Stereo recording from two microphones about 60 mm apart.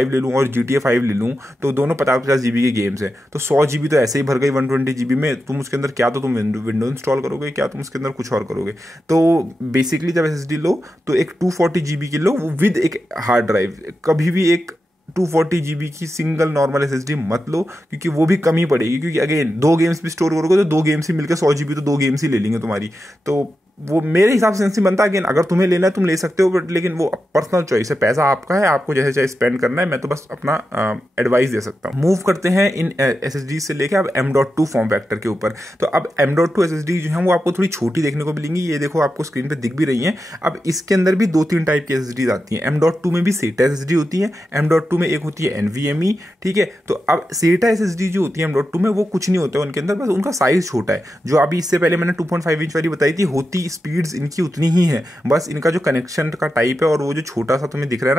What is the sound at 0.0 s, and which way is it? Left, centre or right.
Speech, right.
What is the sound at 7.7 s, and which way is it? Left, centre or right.
Speech, right.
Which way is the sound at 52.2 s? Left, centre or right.
Right.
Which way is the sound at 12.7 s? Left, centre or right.
Right.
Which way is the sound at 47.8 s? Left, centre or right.
Right.